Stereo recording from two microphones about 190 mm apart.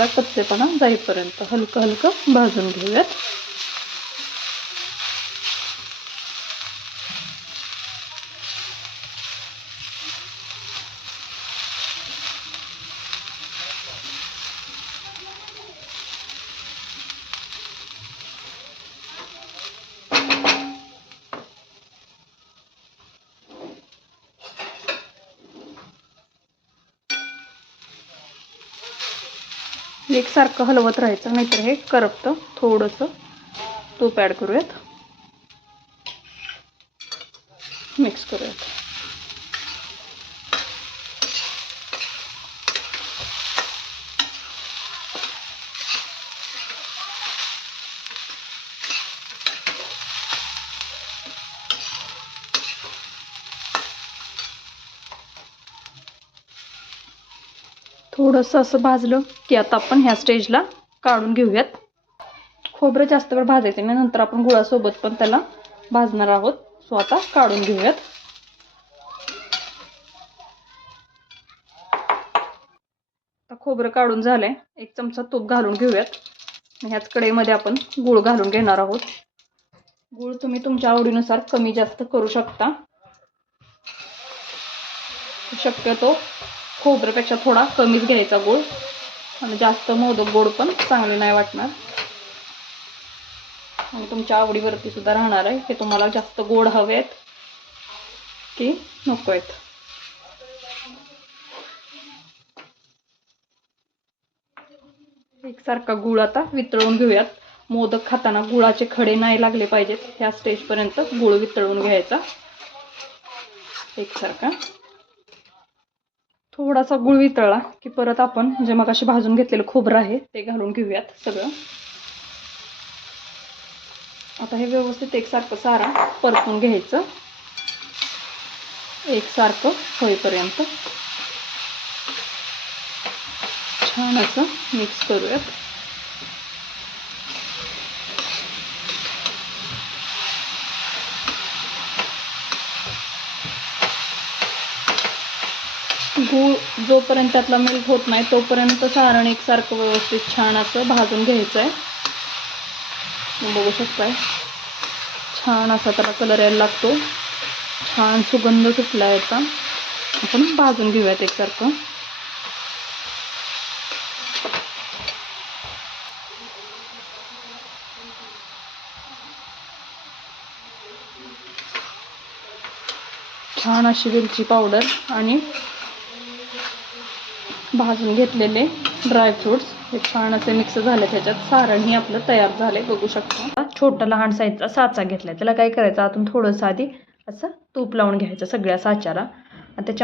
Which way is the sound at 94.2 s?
30° right (ahead or behind).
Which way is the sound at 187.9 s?
5° right (ahead or behind).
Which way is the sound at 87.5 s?
25° right (ahead or behind).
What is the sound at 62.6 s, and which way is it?
Speech, 15° right (ahead or behind).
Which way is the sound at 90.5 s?
25° right (ahead or behind).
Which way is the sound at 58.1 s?
5° right (ahead or behind).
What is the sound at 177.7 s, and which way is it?
Speech, 25° right (ahead or behind).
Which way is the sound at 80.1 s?
30° right (ahead or behind).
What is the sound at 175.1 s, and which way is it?
Speech, 20° right (ahead or behind).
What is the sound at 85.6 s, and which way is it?
Speech, 35° right (ahead or behind).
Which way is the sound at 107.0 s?
30° right (ahead or behind).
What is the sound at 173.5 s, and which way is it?
Speech, 25° right (ahead or behind).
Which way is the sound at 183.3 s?
Centre (ahead or behind).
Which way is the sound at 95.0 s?
25° right (ahead or behind).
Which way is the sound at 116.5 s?
5° right (ahead or behind).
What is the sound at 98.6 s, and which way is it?
Speech, 40° right (ahead or behind).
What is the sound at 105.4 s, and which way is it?
Speech, 5° right (ahead or behind).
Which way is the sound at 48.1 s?
Centre (ahead or behind).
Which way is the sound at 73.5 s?
15° right (ahead or behind).